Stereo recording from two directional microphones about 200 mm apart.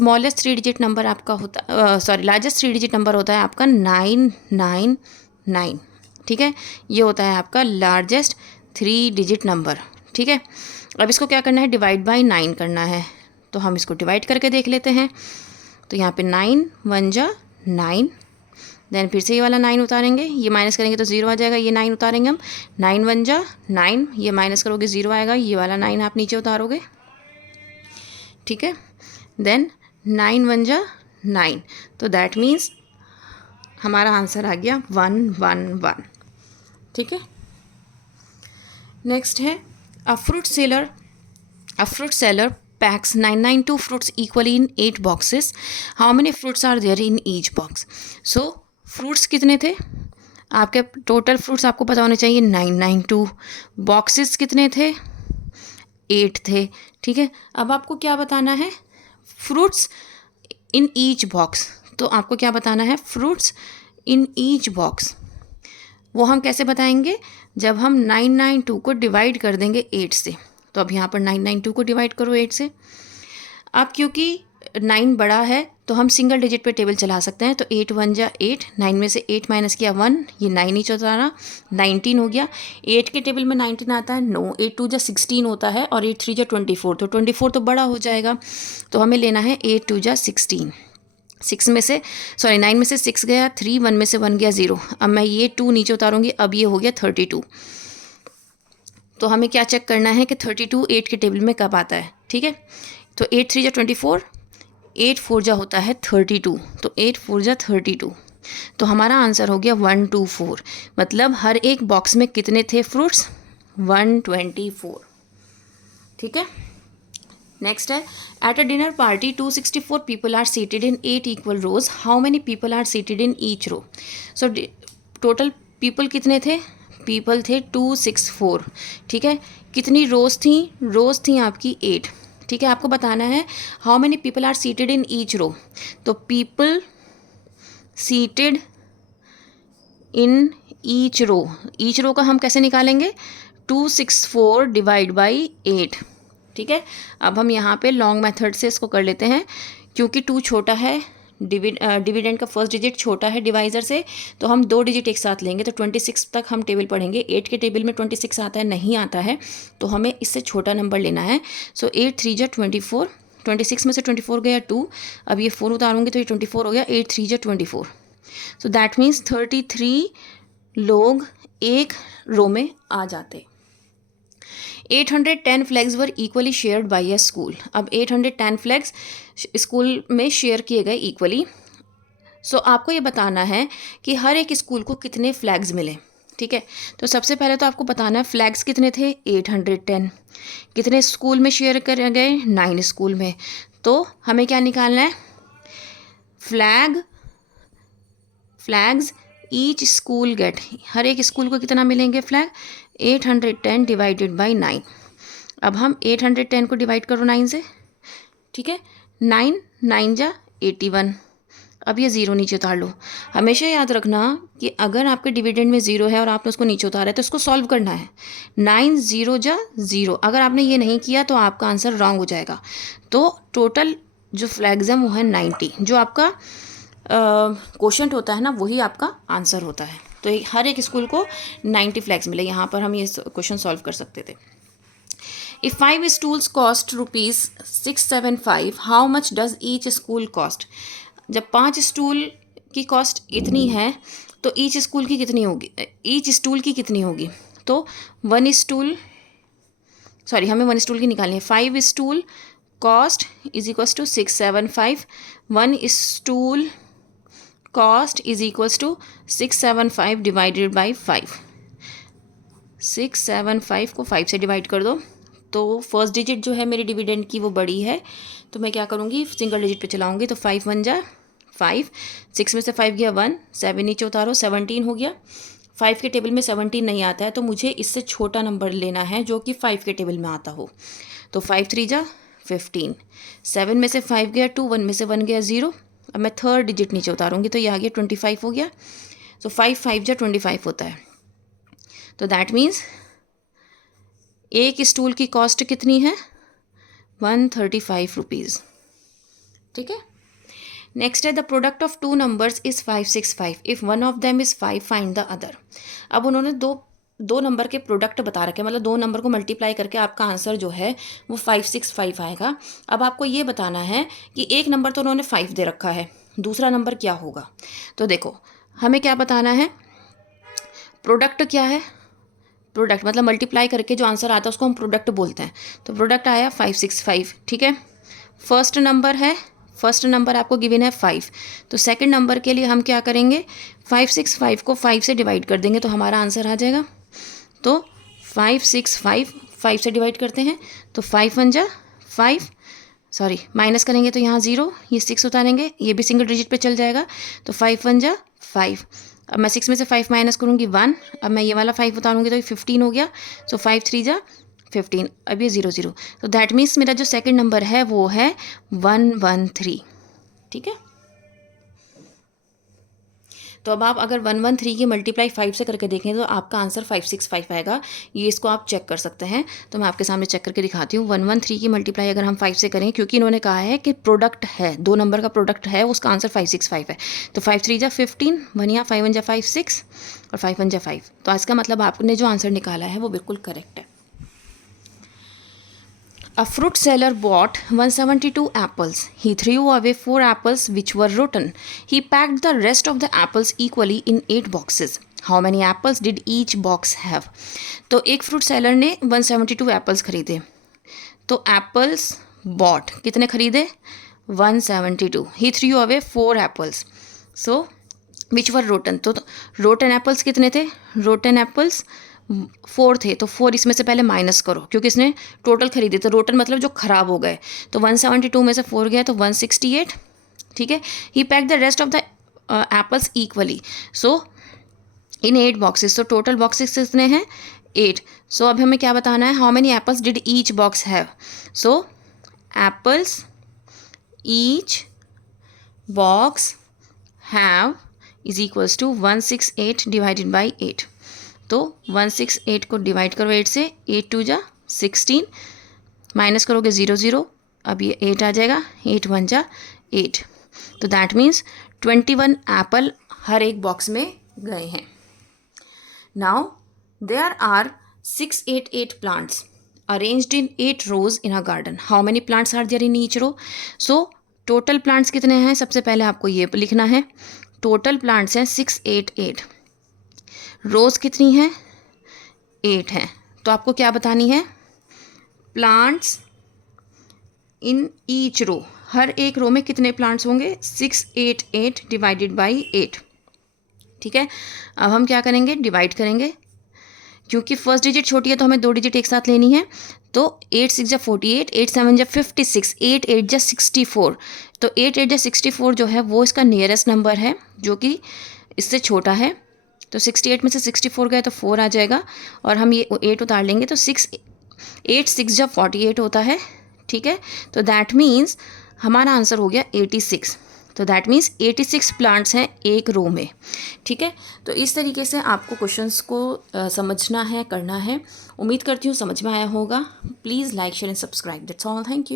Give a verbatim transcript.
Smallest three digit number आपका होता sorry largest three digit number होता है आपका नाइन नाइन नाइन, ठीक है, ये होता है आपका लार्जेस्ट थ्री डिजिट नंबर, ठीक है। अब इसको क्या करना है, डिवाइड बाय नाइन करना है, तो हम इसको डिवाइड करके देख लेते हैं। तो यहाँ पे नाइन वन जा नाइन, देन फिर से ये वाला नाइन उतारेंगे, ये माइनस करेंगे तो ज़ीरो आ जाएगा, ये नाइन उतारेंगे हम, नाइन वन जा नाइन, ये माइनस करोगे ज़ीरो आएगा, ये वाला नाइन आप नीचे उतारोगे, ठीक है। देन नाइन वन जा नाइन, तो दैट मीन्स हमारा आंसर आ गया वन वन वन, ठीक है। नेक्स्ट है a fruit seller a fruit seller packs nine hundred ninety-two fruits equally in eight boxes. How many fruits are there in each box? So fruits कितने थे आपके, total fruits आपको पता होने चाहिए नाइन नाइन टू, बॉक्सेस कितने थे, eight थे, ठीक है। अब आपको क्या बताना है, फ्रूट्स इन ईच बॉक्स, तो आपको क्या बताना है, फ्रूट्स इन ईच बॉक्स, वो हम कैसे बताएंगे, जब हम नाइन नाइन टू को डिवाइड कर देंगे एट से। तो अब यहाँ पर नाइन नाइन टू को डिवाइड करो एट से। अब क्योंकि नाइन बड़ा है तो हम सिंगल डिजिट पे टेबल चला सकते हैं, तो एट वन जा एट, नाइन में से एट माइनस किया वन, ये नाइन नीचे उतारा, नाइनटीन हो गया। एट के टेबल में नाइनटीन आता है, नो, एट टू जा सिक्सटीन होता है और एट थ्री जा ट्वेंटी फोर, तो ट्वेंटी फोर तो बड़ा हो जाएगा, तो हमें लेना है एट टू जा सिक्सटीन। सिक्स में से सॉरी नाइन में से सिक्स गया थ्री, वन में से वन गया ज़ीरो, अब मैं ये टू नीचे उतारूँगी, अब ये हो गया थर्टी टू। तो हमें क्या चेक करना है कि थर्टी टू एट के टेबल में कब आता है, ठीक है। तो एट थ्री जा ट्वेंटी फोर, एट फोर जा होता है थर्टी टू, तो एट फोर जा थर्टी टू, तो हमारा आंसर हो गया वन टू फोर। मतलब हर एक बॉक्स में कितने थे फ्रूट्स, वन ट्वेंटी फोर, ठीक है। नेक्स्ट है at a dinner party to sixty four people are seated in eight equal rose, how many people are seated in each row. So total people कितने थे, people थे to six four, ठीक है। कितनी रोज थी, रोज थी आपकी एट, ठीक है। आपको बताना है how many people are seated in each row, तो people seated in each row, each row का हम कैसे निकालेंगे, to six four divide by eight, ठीक है। अब हम यहाँ पे लॉन्ग मेथड से इसको कर लेते हैं, क्योंकि टू छोटा है, डिविड डिविडेंड का फर्स्ट डिजिट छोटा है डिवाइज़र से, तो हम दो डिजिट एक साथ लेंगे, तो ट्वेंटी सिक्स तक हम टेबल पढ़ेंगे। एट के टेबल में ट्वेंटी सिक्स आता है, नहीं आता है, तो हमें इससे छोटा नंबर लेना है। सो एट थ्री जा ट्वेंटी फोर, ट्वेंटी सिक्स में से ट्वेंटी फोर गया टू, अब ये फोर उतारूंगे तो ये ट्वेंटी फोर हो गया, एट थ्री जा twenty four, so that means thirty three लोग एक रो में आ जाते। Eight hundred ten flags were equally shared by a school, अब eight hundred ten flags school में शेयर किए गए इक्वली। सो so, आपको ये बताना है कि हर एक स्कूल को कितने फ्लैग्स मिले, ठीक है। तो सबसे पहले तो आपको बताना है फ्लैग्स कितने थे, एट हंड्रेड टेन, कितने स्कूल में शेयर कर गए, नाइन स्कूल में, तो हमें क्या निकालना है, flag flags each school gate, हर एक स्कूल को कितना मिलेंगे flag, eight hundred ten divided by nine. अब हम एट हंड्रेड टेन को डिवाइड करो नाइन से, ठीक है, नाइन नाइन जा एटी वन, अब ये ज़ीरो नीचे उतार लो। हमेशा याद रखना कि अगर आपके डिविडेंड में ज़ीरो है और आपने उसको नीचे उतारा है तो उसको सॉल्व करना है, नाइन ज़ीरो जा ज़ीरो, अगर आपने ये नहीं किया तो आपका आंसर रॉन्ग हो जाएगा। तो टोटल जो फ्लैग्स हैं वो है नाइन्टी, जो आपका क्वोशंट होता है ना वही आपका आंसर होता है। तो हर एक स्कूल को नाइन्टी फ्लैग्स मिले, यहाँ पर हम ये क्वेश्चन सॉल्व कर सकते थे। If five stools cost rupees six seven five, how much does each school cost. जब पाँच स्टूल की कॉस्ट इतनी है तो ईच स्कूल की कितनी होगी, ईच स्टूल की कितनी होगी, तो वन स्टूल सॉरी हमें वन स्टूल की निकालनी है। Five stool cost is equals to six seven five, one stool cost is equals to six seven five divided by five. Six seven five को five से डिवाइड कर दो, तो first digit जो है मेरी डिविडेंड की वो बड़ी है, तो मैं क्या करूँगी सिंगल डिजिट पे चलाऊँगी, तो फाइव वन जा फाइव, सिक्स में से फाइव गया वन, सेवन नीचे उतारो, सेवनटीन हो गया। फाइव के टेबल में सेवनटीन नहीं आता है तो मुझे इससे छोटा नंबर लेना है जो कि फाइव के टेबल में आता हो। तो फाइव थ्री जा फिफ्टीन, सेवन में से फाइव गया टू, वन में से वन गया ज़ीरो। अब मैं थर्ड डिजिट नीचे उतारूंगी तो ये आ गया ट्वेंटी फाइव हो गया। तो फाइव फाइव जा ट्वेंटी फाइव होता है। तो दैट मीन्स एक स्टूल की कॉस्ट कितनी है, वन थर्टी फाइव रुपीज़। ठीक है। नेक्स्ट है the product of two numbers is five six five, if one of them is five find the other. अब उन्होंने दो दो नंबर के प्रोडक्ट बता रखे, मतलब दो नंबर को मल्टीप्लाई करके आपका आंसर जो है वो फाइव सिक्स फाइव आएगा। अब आपको ये बताना है कि एक नंबर तो उन्होंने फाइव दे रखा है, दूसरा नंबर क्या होगा। तो देखो हमें क्या बताना है, प्रोडक्ट क्या है, प्रोडक्ट मतलब मल्टीप्लाई करके जो आंसर आता है उसको हम प्रोडक्ट बोलते हैं। तो प्रोडक्ट आया फाइव सिक्स फाइव। ठीक है। फर्स्ट नंबर है, फर्स्ट नंबर आपको गिवन है फाइव, तो सेकंड नंबर के लिए हम क्या करेंगे, फाइव सिक्स फाइव को फाइव से डिवाइड कर देंगे तो हमारा आंसर आ जाएगा। तो फाइव सिक्स फाइव फाइव से डिवाइड करते हैं तो फाइव वन जा फाइव, सॉरी माइनस करेंगे तो यहाँ ज़ीरो, ये सिक्स उतारेंगे, ये भी सिंगल डिजिट पे चल जाएगा। तो फाइव वन जा फाइव। अब मैं सिक्स में से फाइव माइनस करूँगी वन, अब मैं ये वाला फाइव उतारूँगी तो ये फिफ्टीन हो गया। सो फाइव थ्री जा फिफ्टीन, अब ये ज़ीरो ज़ीरो। तो दैट मीन्स मेरा जो सेकंड नंबर है वो है वन वन थ्री। ठीक है। तो अब आप अगर वन वन थ्री की मल्टीप्लाई फाइव से करके देखें तो आपका आंसर फाइव सिक्स फाइव आएगा। ये इसको आप चेक कर सकते हैं। तो मैं आपके सामने चेक करके दिखाती हूँ। वन वन थ्री की मल्टीप्लाई अगर हम फाइव से करें, क्योंकि इन्होंने कहा है कि प्रोडक्ट है, दो नंबर का प्रोडक्ट है, उसका आंसर फाइव सिक्स फाइव है। तो फाइव थ्री जा फिफ्टीन, वन या फाइव वन जा फाइव सिक्स और फाइव वन जा फाइव। तो इसका मतलब आपने जो आंसर निकाला है वो बिल्कुल करेक्ट है। A fruit seller bought one hundred seventy-two apples. He threw away four apples which were rotten. He packed the rest of the apples equally in eight boxes. How many apples did each box have? तो एक fruit seller ने one hundred seventy-two apples खरीदे। तो apples bot कितने खरीदे, one hundred seventy-two. He threw away four apples. So which were rotten. तो rotten apples कितने थे, रोटन एप्पल्स फोर थे। तो फोर इसमें से पहले माइनस करो क्योंकि इसने टोटल खरीदे, तो रोटन मतलब जो ख़राब हो गए। तो वन सेवेंटी टू में से फोर गया तो वन सिक्सटी एट। ठीक है। ही pack the rest of the apples equally so in eight boxes. तो टोटल बॉक्सेस कितने हैं, एट। सो अब हमें क्या बताना है, how many apples did each box have. So apples each box have is equals to one six eight divided by eight. तो one six eight को डिवाइड करो एट से, एट टू जा सिक्सटीन, माइनस करोगे ज़ीरो ज़ीरो, अब ये eight आ जाएगा, eight one जा एट। तो that means twenty one Apple हर एक बॉक्स में गए हैं। Now there are six eight eight plants arranged in eight rows in a garden. How many plants are there in each row. So total plants कितने हैं, सबसे पहले आपको ये लिखना है। टोटल प्लांट्स हैं सिक्स एट एट, रोज़ कितनी है, एट है। तो आपको क्या बतानी है, प्लांट्स इन ईच रो, हर एक रो में कितने प्लांट्स होंगे, six eight eight divided by eight. ठीक है। अब हम क्या करेंगे, डिवाइड करेंगे, क्योंकि फर्स्ट डिजिट छोटी है तो हमें दो डिजिट एक साथ लेनी है। तो एट सिक्स जा फोर्टी एट, एट सेवन जा फिफ्टी सिक्स, एट एट जा सिक्सटी फोर। तो एट एट जा सिक्सटी फोर जो है वो इसका नियरेस्ट नंबर है जो कि इससे छोटा है। तो सिक्सटी एट में से सिक्सटी फोर गए तो फोर आ जाएगा और हम ये एट उतार लेंगे तो सिक्स एट सिक्स जब फोर्टी एट होता है। ठीक है। तो दैट मीन्स हमारा आंसर हो गया एटी सिक्स। तो that means eighty six plants हैं एक रो में। ठीक है। तो इस तरीके से आपको क्वेश्चंस को आ, समझना है, करना है। उम्मीद करती हूँ समझ में आया होगा। Please like share and subscribe. That's all. Thank you.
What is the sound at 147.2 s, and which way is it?
Speech, 55° left (ahead or behind).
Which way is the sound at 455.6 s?
15° left (ahead or behind).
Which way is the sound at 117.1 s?
20° left (ahead or behind).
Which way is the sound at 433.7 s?
50° left (ahead or behind).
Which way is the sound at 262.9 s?
45° left (ahead or behind).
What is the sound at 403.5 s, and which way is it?
A woman's voice, 45° left (ahead or behind).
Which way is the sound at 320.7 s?
45° left (ahead or behind).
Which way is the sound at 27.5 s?
30° left (ahead or behind).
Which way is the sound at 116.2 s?
20° left (ahead or behind).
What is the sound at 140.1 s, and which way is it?
Speech, 55° left (ahead or behind).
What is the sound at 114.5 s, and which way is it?
Speech, 25° left (ahead or behind).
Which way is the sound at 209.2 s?
50° left (ahead or behind).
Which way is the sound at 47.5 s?
45° left (ahead or behind).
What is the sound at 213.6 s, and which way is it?
Speech, 40° left (ahead or behind).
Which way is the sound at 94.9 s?
50° left (ahead or behind).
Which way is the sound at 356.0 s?
50° left (ahead or behind).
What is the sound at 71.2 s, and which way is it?
Speech, 50° left (ahead or behind).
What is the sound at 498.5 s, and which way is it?
A woman's voice, 50° left (ahead or behind).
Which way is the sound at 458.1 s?
30° left (ahead or behind).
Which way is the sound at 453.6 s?
20° left (ahead or behind).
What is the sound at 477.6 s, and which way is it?
A woman's voice, 55° left (ahead or behind).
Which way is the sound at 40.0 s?
45° left (ahead or behind).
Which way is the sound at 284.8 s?
40° left (ahead or behind).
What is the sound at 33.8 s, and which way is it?
Speech, 55° left (ahead or behind).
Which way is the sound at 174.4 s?
45° left (ahead or behind).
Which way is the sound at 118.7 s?
35° left (ahead or behind).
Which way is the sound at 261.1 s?
45° left (ahead or behind).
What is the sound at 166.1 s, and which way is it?
A woman's voice, 45° left (ahead or behind).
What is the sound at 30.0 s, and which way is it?
Speech, 55° left (ahead or behind).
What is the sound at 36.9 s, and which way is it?
Speech, 20° left (ahead or behind).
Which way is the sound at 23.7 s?
45° left (ahead or behind).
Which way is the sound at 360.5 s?
30° left (ahead or behind).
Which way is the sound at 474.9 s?
55° left (ahead or behind).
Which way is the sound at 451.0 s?
60° left (ahead or behind).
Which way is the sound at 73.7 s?
35° left (ahead or behind).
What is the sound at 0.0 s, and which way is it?
A woman's voice, 40° left (ahead or behind).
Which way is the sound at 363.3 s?
35° left (ahead or behind).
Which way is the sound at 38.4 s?
15° left (ahead or behind).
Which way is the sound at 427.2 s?
50° left (ahead or behind).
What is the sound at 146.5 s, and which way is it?
Speech, 30° left (ahead or behind).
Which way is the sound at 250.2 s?
45° left (ahead or behind).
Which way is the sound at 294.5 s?
45° left (ahead or behind).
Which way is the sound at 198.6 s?
50° left (ahead or behind).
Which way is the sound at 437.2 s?
55° left (ahead or behind).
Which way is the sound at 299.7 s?
20° left (ahead or behind).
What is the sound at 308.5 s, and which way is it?
A woman's voice, 35° left (ahead or behind).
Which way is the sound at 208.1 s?
30° left (ahead or behind).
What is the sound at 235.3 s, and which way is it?
Speech, 40° left (ahead or behind).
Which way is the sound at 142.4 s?
50° left (ahead or behind).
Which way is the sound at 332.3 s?
40° left (ahead or behind).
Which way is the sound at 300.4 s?
35° left (ahead or behind).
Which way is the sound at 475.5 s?
45° left (ahead or behind).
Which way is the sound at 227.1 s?
35° left (ahead or behind).